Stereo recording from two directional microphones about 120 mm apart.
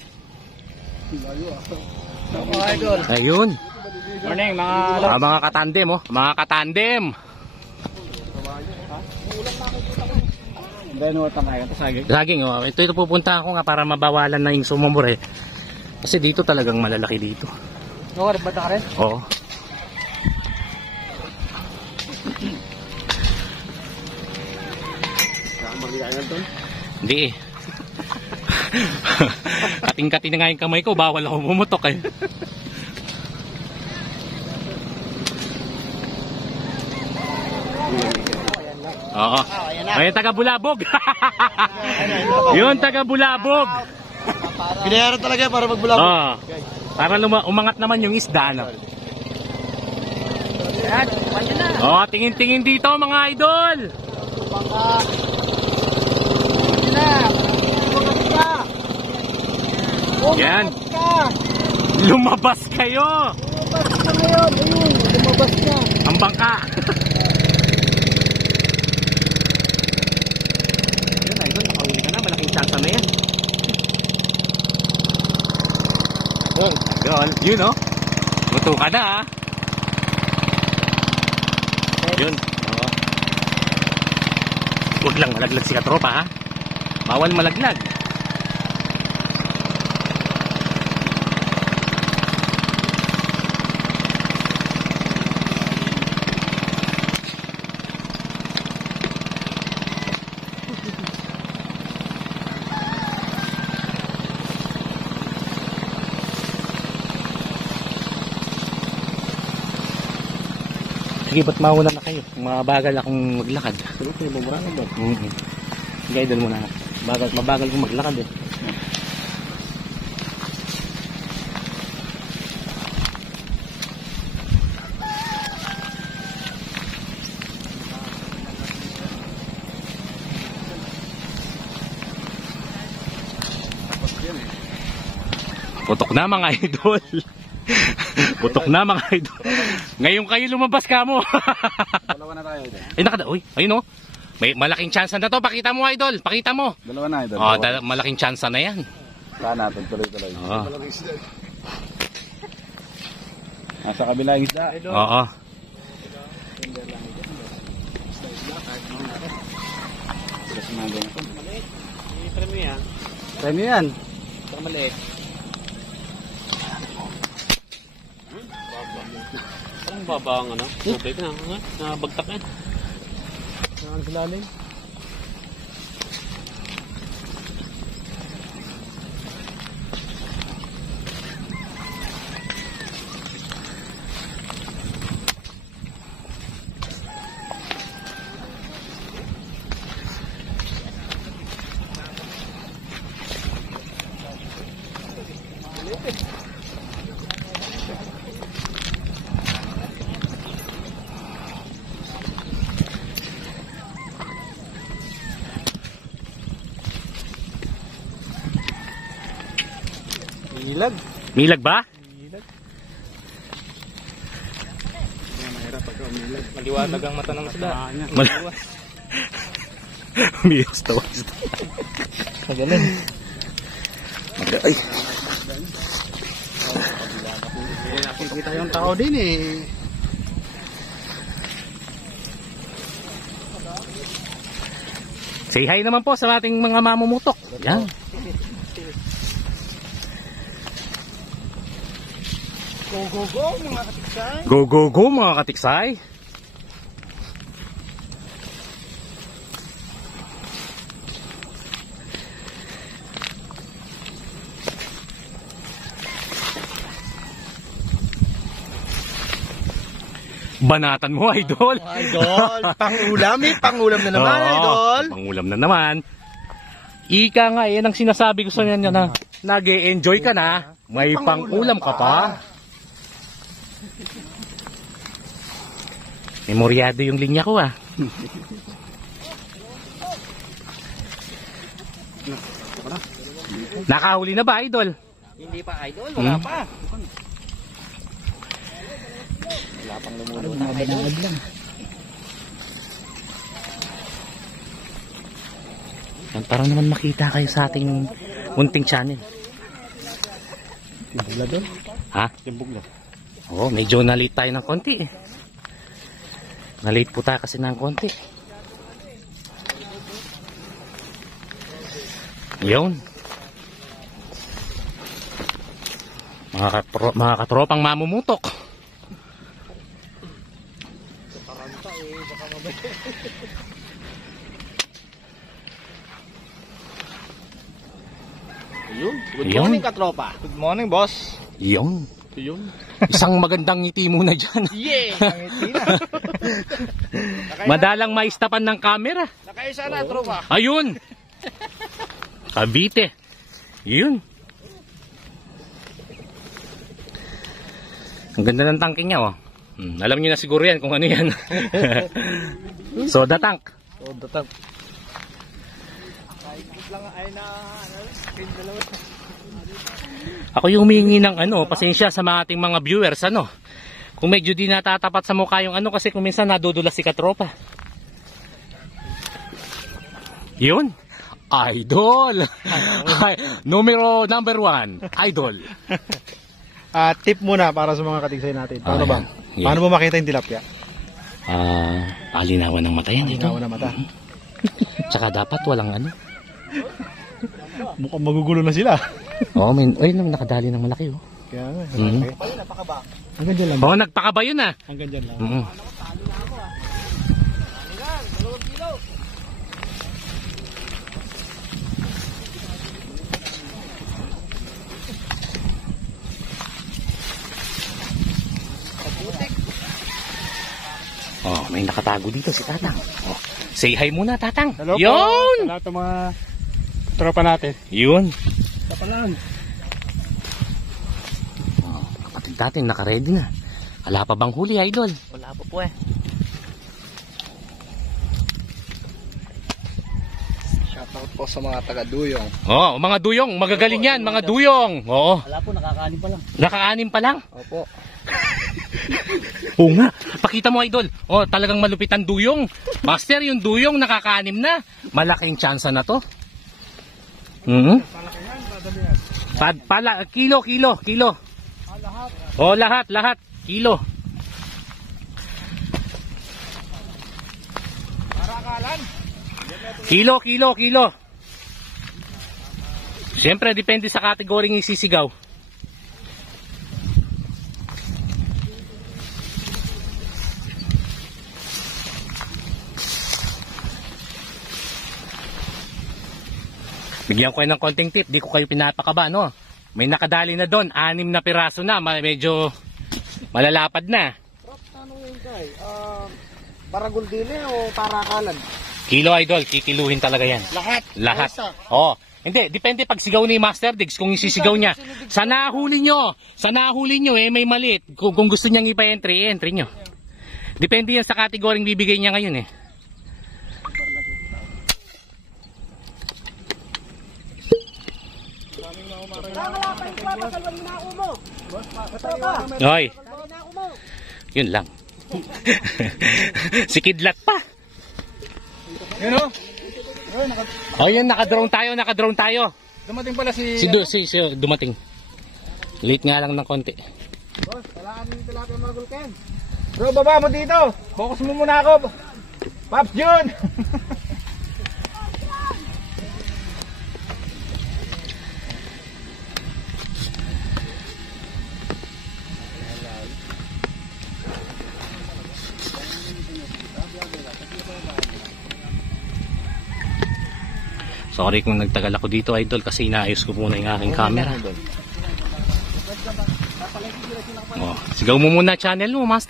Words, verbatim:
Ayun. Morning mga ah, mga katandem oh, mga katandem. Saging oh, ito ito pupunta ako nga para mabawalan na yung sumumure. Kasi dito talagang malalaki dito. Oo, bata ka rin? Oo. Hindi eh. Kating-kating na nga yung kamay ko, bawal ako bumutok eh. Oo. Ay, taga-Bulabog. Yun, taga-Bulabog. Binayaran talaga para mag-bulabog. Oo. Para umangat naman yung isda, no? Oo, tingin-tingin dito mga idol. Yan. Lumabas kayo. Lumabas ka ngayon. Ayun, lumabas na. Ang bangka. Yan, idol, nakahuli ka na. Malaking chance na yan. Oh, idol. Yun, oh. Buto ka na, ah. Yun. Oo. Huwag lang malaglag si katropa, ha. Bawal malaglag. Sige, ba't mauna na kayo? Mabagal akong maglakad. Pero kayo bumura na ba? Mm-hmm. Sige, idol muna. Mabagal, mabagal akong maglakad eh. Putok na mga idol. Putok na mga idol. Ngayon kayo lumabas ka mo. Dalawa na tayo idol. Ay nakada, uy, ayun oh. May malaking chance na to. Pakita mo idol, pakita mo. Dalawa na idol. Oh, dalawa. Malaking chance na yan. Saan natin tuloy-tuloy. Oh. Nasa kabila yung isda. Oo. Premyo yan. Premyo yan. Saka maliit. Parang baba ang ano, tubig na, nabagtak yan. Saan sa lalim? Milag. Milag ba? Milag. Mahirap pagka milag. Maliwanag ang mata ng isda. Maliwas. Umiwas tawas. Kagalan. Ay. Nakikita yung tao din eh. Say hi naman po sa ating mga mamumutok. Yan. Go go go mga katiksay. Go go go mga katiksay. Banatan mo idol. Oh, idol, pangulam eh, pangulam na naman oh, idol. Pangulam na naman. Ika nga yan ang sinasabi ko sa inyo na nag-e-enjoy ka na, may pangulam ka pa. Memoryado yung linya ko ah. Nakahuli na ba idol? Hindi pa idol, wala hmm. pa. Wala pang lumulutang idol. Para naman makita kayo sa ating munting channel. Timbog na doon? Ha? Timbog na. Oo, medyo na-late tayo ng konti. Na-late po tayo kasi ng konti. Yun. Mga, katro mga katropang mamumutok. Ayun. Good Ayun. morning katropa. Good morning boss. Yun. Yun. Isang magandang ngiti muna dyan. Yeah! Ngiti na. Madalang maistapan ng camera. Nakaisa na, oh. tropa. Ayun! Cavite. Yun. Ang ganda ng tangke niya, oh. Hmm, alam niyo na siguro yan kung ano yan. Soda tank. Soda tank. Ako yung humingi ng ano, pasensya sa mga ating mga viewers, ano. Kung medyo di natatapat sa mukha yung ano, kasi kung minsan nadudulas si katropa. Yun. Idol. Ay, numero number one. Idol. Uh, tip muna para sa mga katigsay natin. Paano ba? Yeah. Paano mo makita yung tilapia? Ah, uh, alinawan ng mata yan. Alinawan ng mata. Tsaka dapat walang ano. Mukhang magugulo na sila. Oo, oh, may, ay, nakadali ng malaki, oh. Kaya nga, mm -hmm. Nagpakaba. Hanggang dyan lang. Oo, oh, nagpakaba yun, ah. Hanggang dyan lang. Mm -hmm. Oh, may nakatago dito si Tatang. Oh, say hi muna, Tatang. Hello po. Yun! Sa lahat ng mga tropa natin. Yun. Kapalaan. Oh, kapatid natin, naka-ready na. Wala pa bang huli, Idol? Wala pa po eh. Shoutout po sa mga taga-duyong. Oh, mga duyong. Magagaling yan, mga duyong. Oo. Wala po, nakakaanim pa lang. Nakaanim pa lang? Opo. Oo nga, pakita mo Idol. Oh, talagang malupitan duyong. Master, yung duyong nakakaanim na. Malaking tsansa na to. Mhm. Pad pala kilo kilo kilo. Oh, lahat lahat kilo. Parakalan. Kilo kilo kilo. Siyempre depende sa kategoryeng isisigaw. Bigyan ko kayo ng konting tip, di ko kayo pinapakaba, no? May nakadali na doon, anim na piraso na, medyo malalapad na. Prop, ano yun kay? Uh, para guldile o para kalan? Kilo Idol, kikiluhin talaga yan. Lahat? Lahat. Oo. Oh, hindi, depende pag sigaw ni Master Diggs kung isisigaw niya. Sa nahuli nyo, sa nahuli nyo eh, may malit. Kung, kung gusto niyang ipa-entry, entry nyo. Depende yan sa kategoryeng bibigay niya ngayon eh. Hoy. Yun lang. Si Kidlat pa. Yun o. Oh, yun, naka-drone tayo, naka-drone tayo. Dumating pala si... Si, si, si dumating. Late nga lang ng konti. Boss, kailangan din tilapia mga gulken. Bro, baba mo dito. Focus mo muna ako. Pops Jun. Sorry kung nagtagal ako dito Idol kasi inaayos ko muna yung aking camera. Oh, sigaw mo muna channel mo Master.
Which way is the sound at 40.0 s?
15° right (ahead or behind).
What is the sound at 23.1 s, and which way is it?
Walk, centre (ahead or behind).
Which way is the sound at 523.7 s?
40° left (ahead or behind).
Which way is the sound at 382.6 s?
80° left.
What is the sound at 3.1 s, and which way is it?
Speech, 30° right (ahead or behind).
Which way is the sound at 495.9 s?
35° left (ahead or behind).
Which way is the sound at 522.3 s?
15° left (ahead or behind).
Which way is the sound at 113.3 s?
Centre (ahead or behind).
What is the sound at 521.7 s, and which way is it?
Speech, 5° left (ahead or behind).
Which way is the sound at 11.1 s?
55° right (ahead or behind).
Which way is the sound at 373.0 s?
35° left (ahead or behind).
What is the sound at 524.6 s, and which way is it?
Speech, 50° left (ahead or behind).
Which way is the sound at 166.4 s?
35° right (ahead or behind).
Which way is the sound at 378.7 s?
30° left (ahead or behind).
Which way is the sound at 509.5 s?
15° left (ahead or behind).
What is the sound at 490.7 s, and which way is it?
Speech, centre (ahead or behind).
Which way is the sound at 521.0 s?
35° left (ahead or behind).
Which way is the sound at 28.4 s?
10° right (ahead or behind).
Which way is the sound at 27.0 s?
Centre (ahead or behind).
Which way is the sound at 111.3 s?
20° right (ahead or behind).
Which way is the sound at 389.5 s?
30° left (ahead or behind).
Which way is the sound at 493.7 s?
Centre (ahead or behind).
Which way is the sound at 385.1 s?
45° left (ahead or behind).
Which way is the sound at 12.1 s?
35° right (ahead or behind).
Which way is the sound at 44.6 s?
35° right (ahead or behind).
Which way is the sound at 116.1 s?
15° left (ahead or behind).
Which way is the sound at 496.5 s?
65° left (ahead or behind).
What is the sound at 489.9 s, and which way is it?
Speech, 15° left (ahead or behind).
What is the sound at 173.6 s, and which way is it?
Vehicle, 15° left (ahead or behind).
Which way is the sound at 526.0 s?
40° left (ahead or behind).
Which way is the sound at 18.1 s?
Centre (ahead or behind).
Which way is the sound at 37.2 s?
15° right (ahead or behind).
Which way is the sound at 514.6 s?
Centre (ahead or behind).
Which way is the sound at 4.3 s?
5° right (ahead or behind).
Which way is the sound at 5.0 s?
25° right (ahead or behind).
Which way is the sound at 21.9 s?
Centre (ahead or behind).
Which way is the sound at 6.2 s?
5° right (ahead or behind).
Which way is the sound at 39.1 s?
Centre (ahead or behind).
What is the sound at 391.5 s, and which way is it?
Speech, 15° left (ahead or behind).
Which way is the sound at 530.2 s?
20° right (ahead or behind).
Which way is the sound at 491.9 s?
20° right (ahead or behind).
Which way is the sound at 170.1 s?
5° right (ahead or behind).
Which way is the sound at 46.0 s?
15° right (ahead or behind).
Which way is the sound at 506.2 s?
40° right (ahead or behind).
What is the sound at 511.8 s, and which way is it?
Speech, 5° right (ahead or behind).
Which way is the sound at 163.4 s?
Centre (ahead or behind).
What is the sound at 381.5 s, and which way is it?
Speech, 45° left (ahead or behind).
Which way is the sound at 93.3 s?
Centre (ahead or behind).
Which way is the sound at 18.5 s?
20° right (ahead or behind).